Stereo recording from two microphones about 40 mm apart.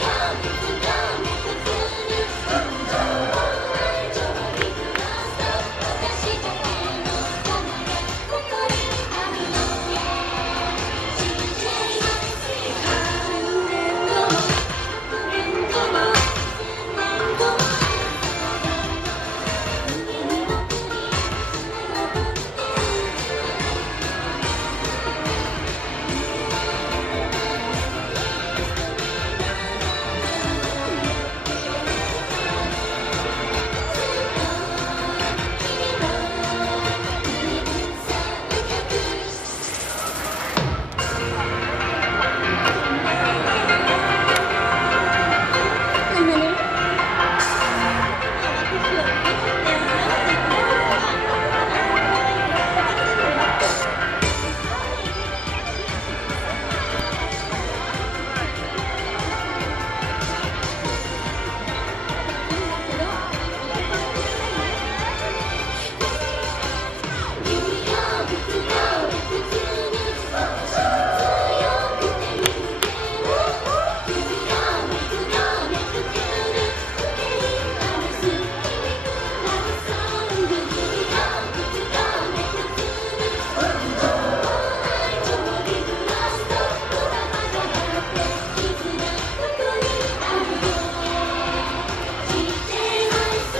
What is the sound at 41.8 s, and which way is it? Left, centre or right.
Music, left.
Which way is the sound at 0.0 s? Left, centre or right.
Left.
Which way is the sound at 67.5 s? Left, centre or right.
Left.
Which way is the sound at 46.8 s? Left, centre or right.
Left.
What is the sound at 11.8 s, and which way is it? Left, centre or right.
Music, left.